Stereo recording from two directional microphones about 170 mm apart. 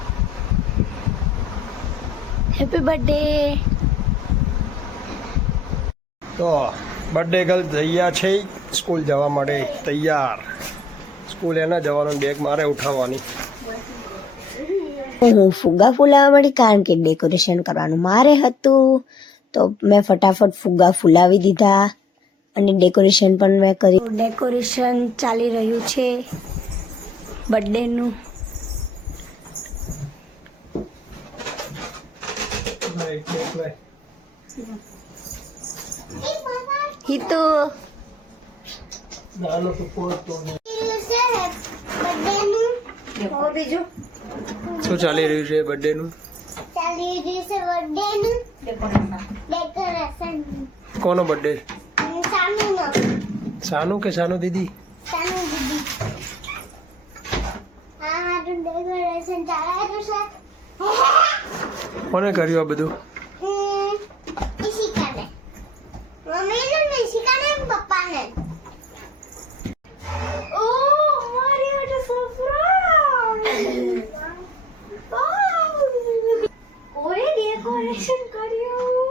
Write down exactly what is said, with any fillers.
Happy birthday. તો birthday girl તૈયાર છે સ્કૂલ જવા માટે તૈયાર. સ્કૂલ એના જવાનું, બેગ મારે ઉઠાવવાની. હું ફુગ્ગા ફૂલાવવા મળી કારણ કે ડેકોરેશન કરવાનું મારે હતું, તો મેં ફટાફટ ફુગ્ગા ફૂલાવી દીધા અને ડેકોરેશન પણ મેં કર્યું. ડેકોરેશન ચાલી રહ્યું છે બર્થડેનું. હિતુ બીજું શું ચાલી રહ્યું છે બર્થડે નું? ચાલી રહ્યું છે બર્થડે નું ડેકોરેશન. કોનો બર્થડે? સાનુનો. સાનુ કે સાનુ દીદી? સાનુ દીદી. આ તો ડેકોરેશન ચાલી રહ્યું છે. કોને કર્યું આ બધું? ઈશિકાને. મમ્મીને ને ઈશિકાને પપ્પાને. ઓ મારી આ સરપ્રાઈઝ. ઓરે ડેકોરેશન કર્યું.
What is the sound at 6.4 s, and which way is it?
Speech, 5° left (ahead or behind).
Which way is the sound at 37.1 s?
Centre (ahead or behind).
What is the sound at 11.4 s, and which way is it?
Speech, 5° left (ahead or behind).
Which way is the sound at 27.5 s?
5° right (ahead or behind).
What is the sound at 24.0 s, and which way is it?
Speech, 10° right (ahead or behind).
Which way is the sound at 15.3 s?
20° left (ahead or behind).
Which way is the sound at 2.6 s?
Centre (ahead or behind).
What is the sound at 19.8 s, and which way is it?
Speech, 25° left (ahead or behind).